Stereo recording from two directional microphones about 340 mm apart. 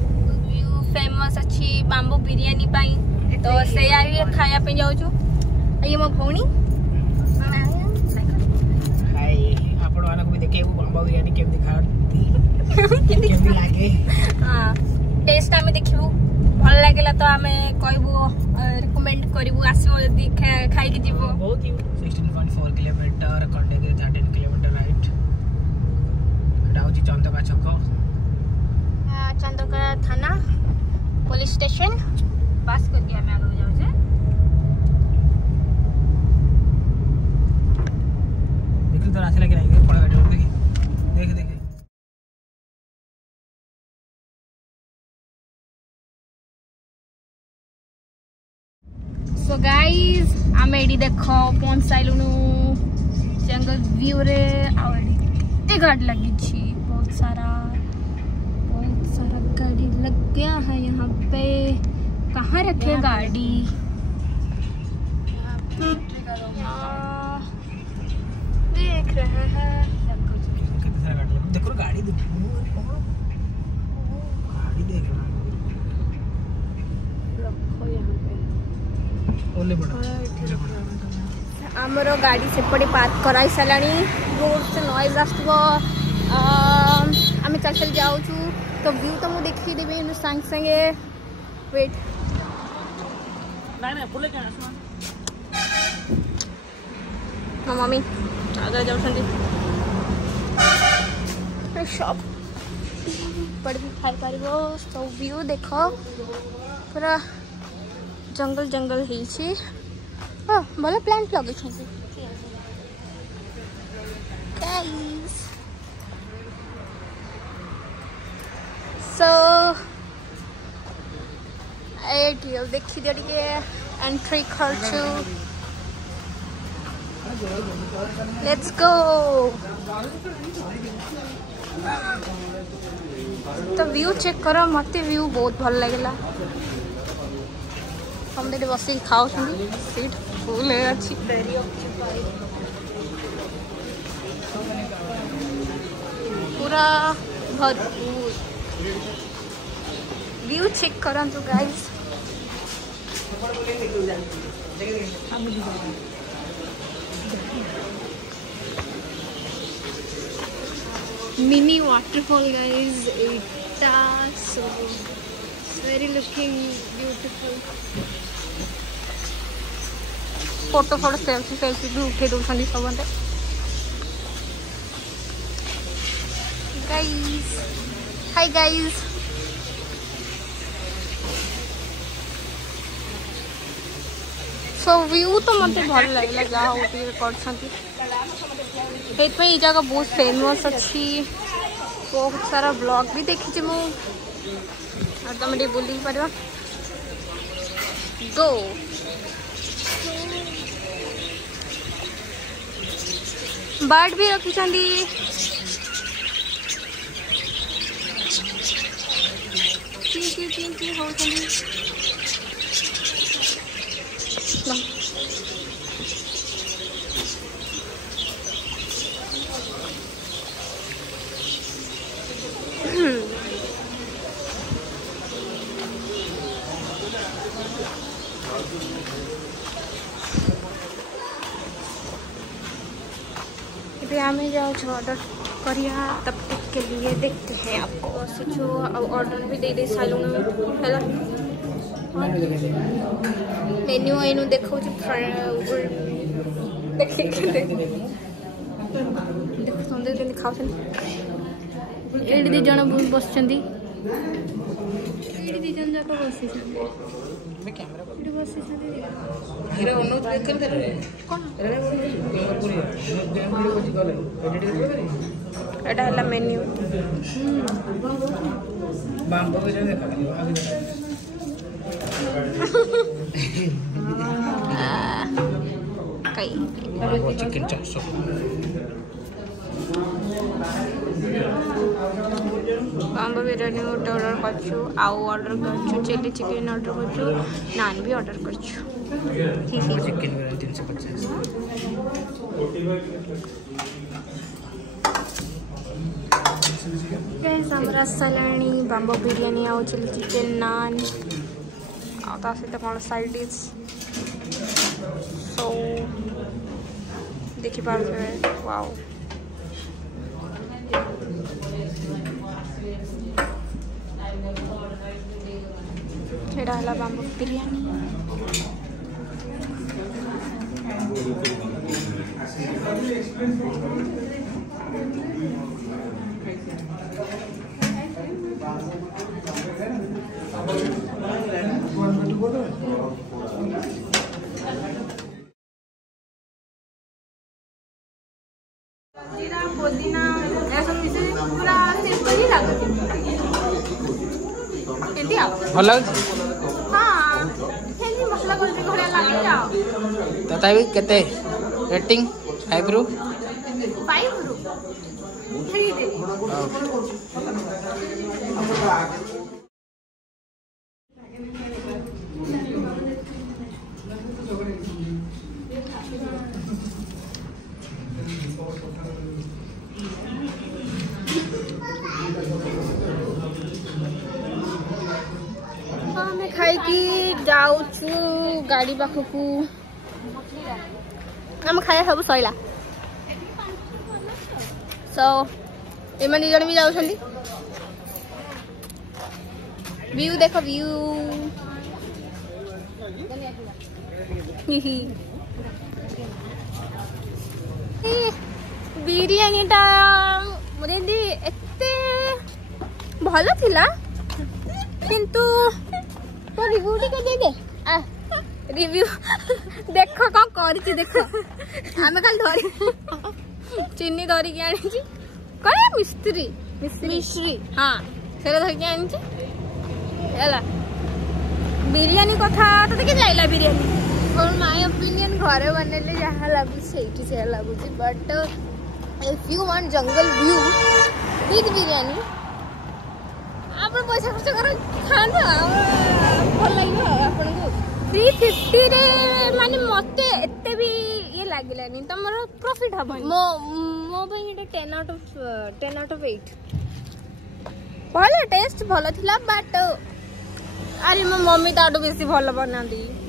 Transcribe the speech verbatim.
famous अच्छी bamboo biryani पाई तो से आई खाया पे जाऊ छु ये मो भौणी हाय आपण वाला को भी देखे बाम्बो बिरयानी केम दिखा केम लागे हां टेस्ट हमें देखिबू भल लागेला तो हमें कहबू रिकमेंड करबू आसो यदि खाई के जीवो बहुत ही सोलह पॉइंट चार किलोमीटर कंडेगिरी तेरह किलोमीटर राइट एटा होची चंदका छक चंदका थाना पुलिस स्टेशन पास करके हमें आगे जाऊ छे देखि तो आसे लगे नहीं पड़ा बैठो देख देख सो गाइस आमे एडी देखो पहुंच साइलुनु जंगल व्यू रे आ एडी गाड़ी लगी छी बहुत सारा बहुत सारा गाड़ी लग गया है यहाँ पे कहाँ रखे गाड़ी देख रहे हैं देखो गाड़ी देखो गाड़ी देख रहा रखो यहाँ पे ओले बड़ा हमरो गाड़ी सेपटे पार्क कराई सालानी रोड से नॉइज आसबो आमे चल चल जाऊ छु तो व्यू तो मु देखि देबे नु संग संगे वेट नहीं नहीं बोले क्या आसमान हां मम्मी आगे जाऊ छंदी शॉप पर भी खाई पारिबो तो व्यू देखो पूरा जंगल जंगल हिल छी ओ भले प्लांट लगे छंदी गाइस सो एटी देखी दिया टिके एंट्री खर्चु लेट्स गो तो व्यू चेक करो मते व्यू बहुत भल लागला हम देखे बस खाओ सीट फुल है अच्छी पूरा भरपूर व्यू चेक करंतु गाइस मिनी वाटरफॉल गाइस इटा so very looking beautiful photo photo selfie selfie भी उठे दौरान सबंदे guys hi guys so view तो मते भल लागला जा होती करछंती हेत में ई जगह बहुत फेमस अच्छी बहुत सारा ब्लॉग भी देखि जे मु आ तुम डी बुली परबा गो बर्ड भी रखी छंदी की की की की हो छंदी अभी आमे जाओ ऑर्डर करिया तब तक के लिए देखते हैं आपको सोचो अब ऑर्डर भी दे दे सालून में है मेन्यू एनु देखो देखिए देखते खाऊ ये दी जन बस दी जन जाक बस एटा मेन्यू चिकन चारसो बाम्बो बिरयानी गोटे ऑर्डर करछु आउ ऑर्डर करछु चिली चिकन ऑर्डर करछु नान भी ऑर्डर करछु चिकन बिरयानी तीन सौ पचास हमरा सलानी बाम्बो बिरयानी आउ चिली चिकन नान आ ता सहित कौन साइड डिश सो देखि पारे वाओ एटा हला बाम्बो बिरयानी जीरा पुदीना ऐसा मिसे पूरा सिंपल ही लागत एती आ भला हां हेनी मसला कर दे घरे लागे जाओ तताबी केते रेटिंग फाइव रु फाइव रु थ्री दे खाई कि जाऊचु गाड़ी पाखक आम खाया सब सैला सो एम जन भी जाऊँ व्यू देख व्यू बिरयानी टा मुझे एते भल थिला किंतु तो रिव्यू टिके दे दे आ रिव्यू देखो कौन करछि देखो आमे खाली धरी चीनी धरी के आनी छी करे मिस्त्री मिस्त्री हां सेरे धरी के आनी छी एला बिरयानी कथा तो के जाइला बिरयानी और माय ओपिनियन घरे बनेले जहा लागु सेठी से लागु छी but if you want jungle view with biryani आप पैसा खर्च कर खाना भल लगे आपको थ्री फिफ्टी रे माने मते एते भी ये लागिलानी तमर प्रॉफिट हबनी मो मो भाई एटा ten out of ten out of eight भल टेस्ट भल थिला बट अरे मो मम्मी ताडू बेसी भल बनांदी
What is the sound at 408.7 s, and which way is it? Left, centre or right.
Speech, centre.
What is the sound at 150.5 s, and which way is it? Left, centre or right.
A woman's voice, centre.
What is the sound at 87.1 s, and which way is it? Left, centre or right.
Vehicle, right.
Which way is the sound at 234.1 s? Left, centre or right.
Centre.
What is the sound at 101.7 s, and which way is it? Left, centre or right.
Music, centre.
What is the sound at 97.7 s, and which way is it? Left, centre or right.
A woman's voice, centre.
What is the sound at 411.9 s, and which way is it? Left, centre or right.
A woman's voice, centre.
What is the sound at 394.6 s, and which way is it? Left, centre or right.
Speech, centre.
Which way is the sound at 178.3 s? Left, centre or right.
Centre.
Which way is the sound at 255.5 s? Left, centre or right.
Right.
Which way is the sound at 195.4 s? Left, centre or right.
Centre.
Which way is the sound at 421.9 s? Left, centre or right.
Centre.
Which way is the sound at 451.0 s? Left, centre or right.
Centre.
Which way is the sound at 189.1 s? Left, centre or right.
Centre.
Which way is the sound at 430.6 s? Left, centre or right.
Centre.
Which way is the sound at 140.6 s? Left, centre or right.
Centre.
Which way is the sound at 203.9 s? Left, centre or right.
Centre.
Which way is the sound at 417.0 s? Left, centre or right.
Centre.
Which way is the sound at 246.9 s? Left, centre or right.
Centre.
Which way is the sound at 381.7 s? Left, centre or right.
Centre.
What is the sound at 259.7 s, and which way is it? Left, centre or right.
A man's voice, left.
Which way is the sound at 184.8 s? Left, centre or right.
Centre.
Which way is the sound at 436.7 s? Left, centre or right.
Centre.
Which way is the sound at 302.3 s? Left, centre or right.
Centre.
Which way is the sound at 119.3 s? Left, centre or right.
Centre.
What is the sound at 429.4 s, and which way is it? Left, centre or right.
Speech, centre.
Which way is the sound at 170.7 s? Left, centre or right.
Centre.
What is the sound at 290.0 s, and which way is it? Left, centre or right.
A man's voice, left.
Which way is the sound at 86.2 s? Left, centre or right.
Centre.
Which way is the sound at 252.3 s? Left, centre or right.
Right.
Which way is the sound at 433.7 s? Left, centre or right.
Centre.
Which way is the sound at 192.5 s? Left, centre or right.
Centre.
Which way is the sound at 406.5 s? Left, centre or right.
Centre.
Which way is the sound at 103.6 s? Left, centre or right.
Centre.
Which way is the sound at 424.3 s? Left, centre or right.
Centre.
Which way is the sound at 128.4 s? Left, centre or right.
Centre.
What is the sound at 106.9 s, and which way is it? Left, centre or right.
A woman's voice, centre.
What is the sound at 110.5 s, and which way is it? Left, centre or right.
A woman's voice, centre.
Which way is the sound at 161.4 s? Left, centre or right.
Centre.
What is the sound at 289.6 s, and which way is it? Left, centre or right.
A woman's voice, centre.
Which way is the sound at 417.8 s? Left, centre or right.
Centre.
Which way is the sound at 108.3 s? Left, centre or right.
Centre.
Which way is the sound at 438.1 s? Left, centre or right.
Centre.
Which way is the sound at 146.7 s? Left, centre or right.
Centre.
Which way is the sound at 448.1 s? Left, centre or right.
Centre.